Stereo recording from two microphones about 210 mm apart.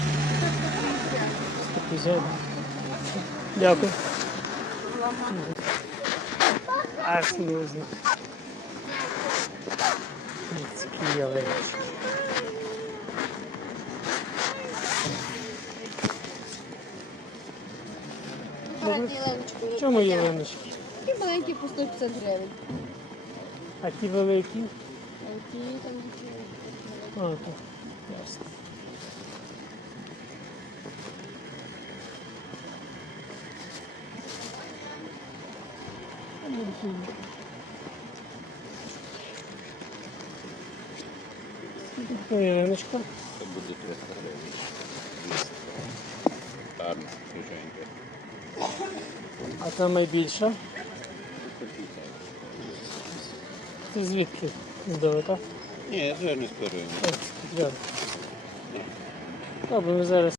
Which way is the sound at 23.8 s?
25° left (ahead or behind).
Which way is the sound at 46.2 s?
5° left (ahead or behind).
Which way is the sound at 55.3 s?
25° left (ahead or behind).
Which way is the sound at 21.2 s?
45° left (ahead or behind).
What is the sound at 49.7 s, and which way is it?
Speech, 20° left (ahead or behind).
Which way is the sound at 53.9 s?
25° left (ahead or behind).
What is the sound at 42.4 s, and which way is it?
Speech, 40° left (ahead or behind).